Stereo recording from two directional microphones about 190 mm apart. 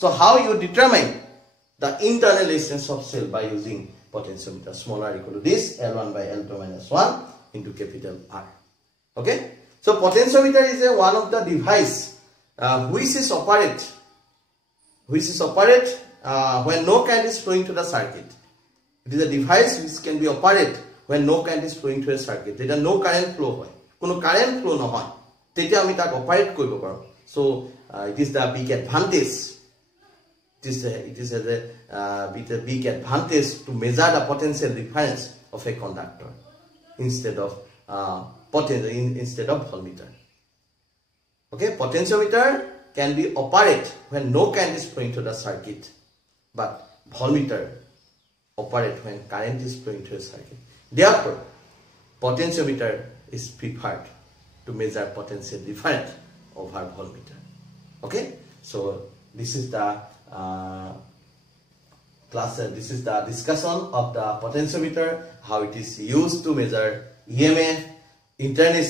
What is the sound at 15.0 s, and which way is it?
Speech, 20° right (ahead or behind).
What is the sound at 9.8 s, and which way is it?
Speech, 15° right (ahead or behind).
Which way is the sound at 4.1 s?
20° right (ahead or behind).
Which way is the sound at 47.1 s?
15° right (ahead or behind).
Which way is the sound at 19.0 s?
15° right (ahead or behind).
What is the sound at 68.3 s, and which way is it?
A man's voice, 15° right (ahead or behind).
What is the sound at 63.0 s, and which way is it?
A man's voice, 15° right (ahead or behind).